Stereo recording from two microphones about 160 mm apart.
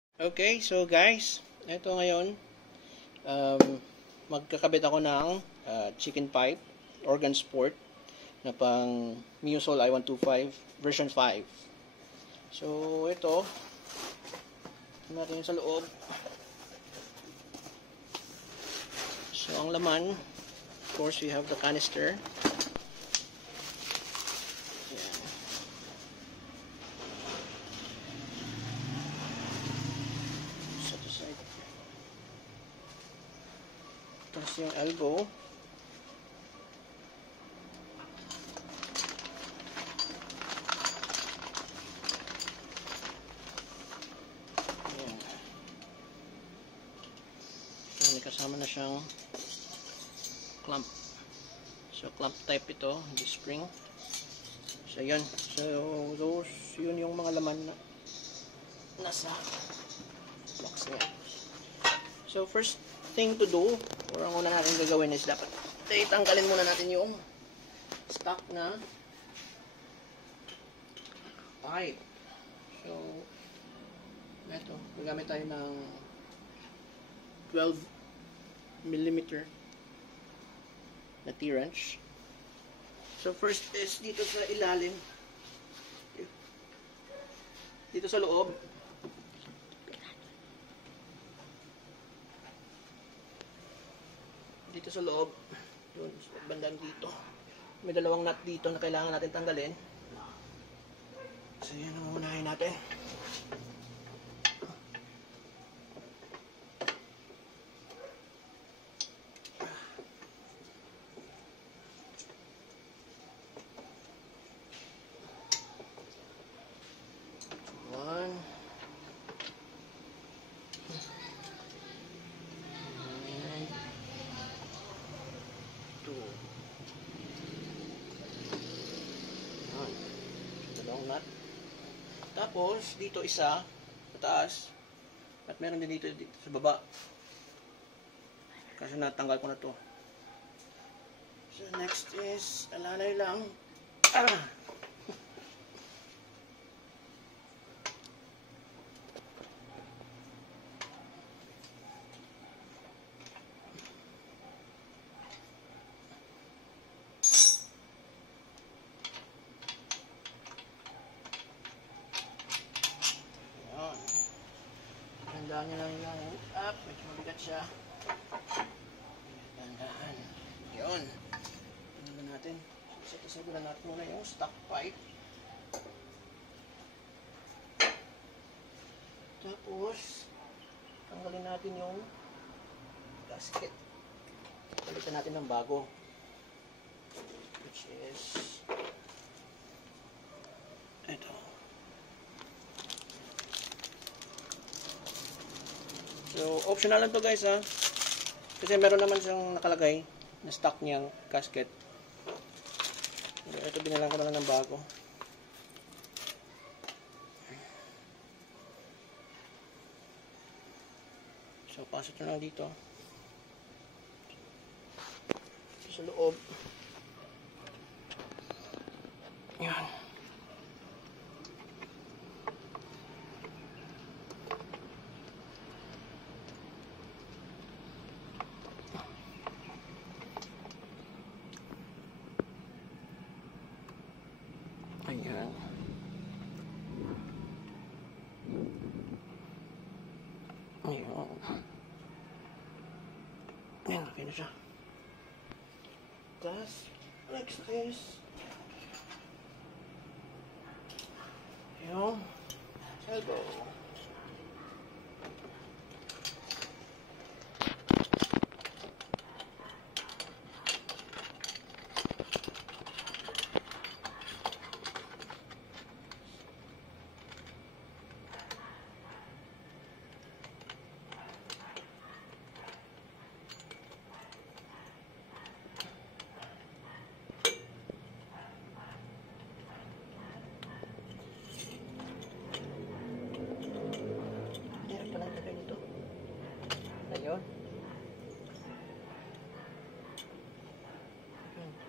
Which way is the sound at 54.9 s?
55° left (ahead or behind).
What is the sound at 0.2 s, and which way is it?
Speech, 50° left (ahead or behind).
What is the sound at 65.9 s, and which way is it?
Cutlery, 50° left (ahead or behind).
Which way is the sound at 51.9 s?
45° left (ahead or behind).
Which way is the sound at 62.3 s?
45° left (ahead or behind).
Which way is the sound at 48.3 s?
50° left (ahead or behind).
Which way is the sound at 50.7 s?
45° left (ahead or behind).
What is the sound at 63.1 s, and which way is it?
Cutlery, 45° left (ahead or behind).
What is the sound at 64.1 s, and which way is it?
Speech, 35° left (ahead or behind).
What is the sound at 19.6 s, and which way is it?
Speech, 45° left (ahead or behind).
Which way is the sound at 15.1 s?
35° left (ahead or behind).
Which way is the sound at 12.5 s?
30° left (ahead or behind).